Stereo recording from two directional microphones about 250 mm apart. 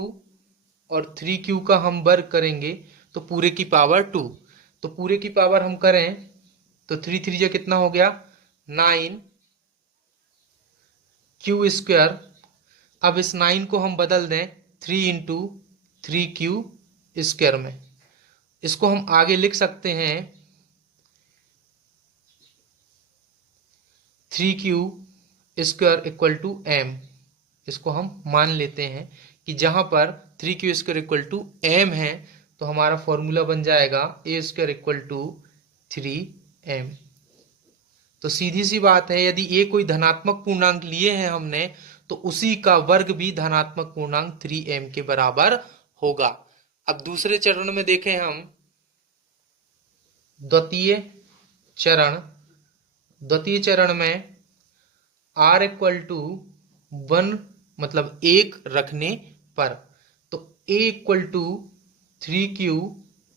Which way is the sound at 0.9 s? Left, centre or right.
Right.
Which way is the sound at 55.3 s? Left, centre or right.
Right.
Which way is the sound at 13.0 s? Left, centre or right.
Right.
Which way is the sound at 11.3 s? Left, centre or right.
Right.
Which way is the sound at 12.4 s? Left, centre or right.
Right.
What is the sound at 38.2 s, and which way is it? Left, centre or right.
Speech, right.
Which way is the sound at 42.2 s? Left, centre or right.
Right.